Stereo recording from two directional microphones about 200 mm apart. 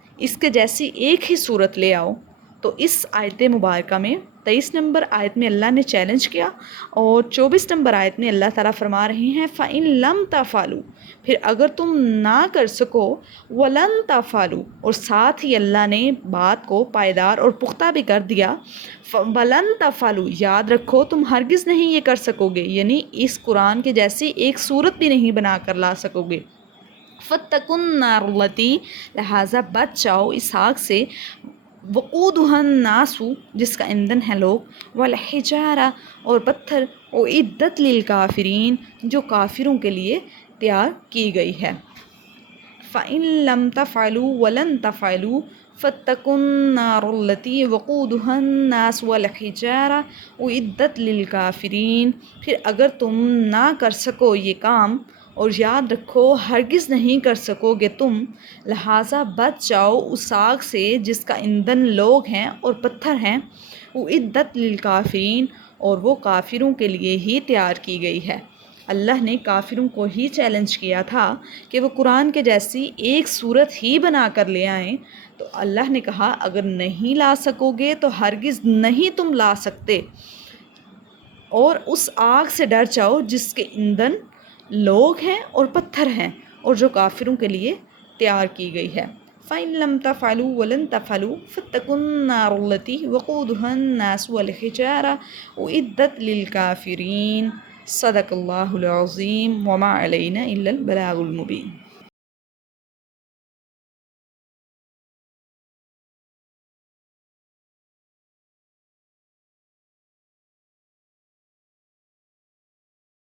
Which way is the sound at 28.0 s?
55° right (ahead or behind).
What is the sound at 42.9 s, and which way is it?
A woman's voice, 50° right (ahead or behind).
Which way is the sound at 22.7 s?
50° right (ahead or behind).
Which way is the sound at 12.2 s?
50° right (ahead or behind).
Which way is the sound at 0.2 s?
50° right (ahead or behind).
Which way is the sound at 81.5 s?
45° right (ahead or behind).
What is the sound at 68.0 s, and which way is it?
A woman's voice, 45° right (ahead or behind).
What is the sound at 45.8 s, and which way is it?
Speech, 45° right (ahead or behind).